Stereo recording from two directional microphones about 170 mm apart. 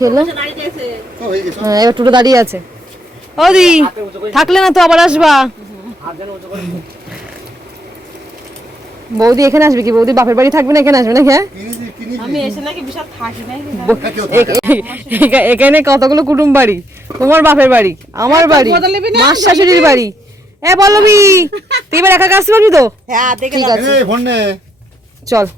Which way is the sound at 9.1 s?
20° right (ahead or behind).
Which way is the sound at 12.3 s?
Centre (ahead or behind).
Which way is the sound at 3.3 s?
Centre (ahead or behind).